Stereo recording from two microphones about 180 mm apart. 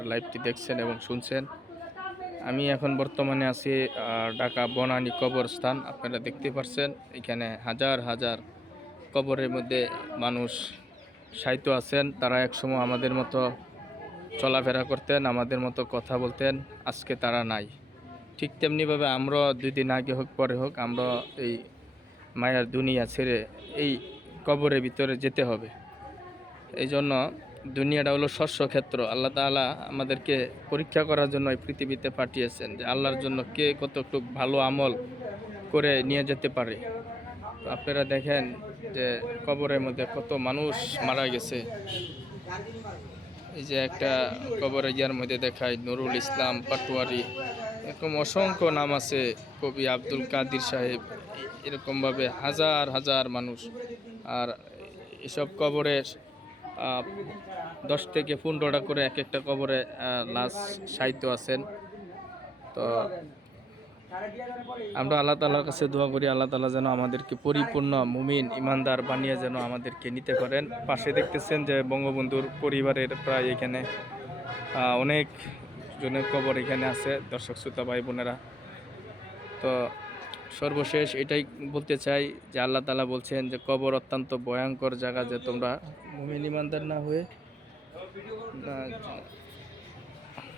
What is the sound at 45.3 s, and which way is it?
Speech, centre (ahead or behind).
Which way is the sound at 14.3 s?
10° right (ahead or behind).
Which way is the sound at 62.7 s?
20° right (ahead or behind).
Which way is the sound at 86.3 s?
50° right (ahead or behind).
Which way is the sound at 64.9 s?
20° right (ahead or behind).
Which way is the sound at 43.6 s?
Centre (ahead or behind).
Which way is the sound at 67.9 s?
25° right (ahead or behind).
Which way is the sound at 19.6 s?
10° right (ahead or behind).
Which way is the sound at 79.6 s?
5° right (ahead or behind).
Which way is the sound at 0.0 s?
15° right (ahead or behind).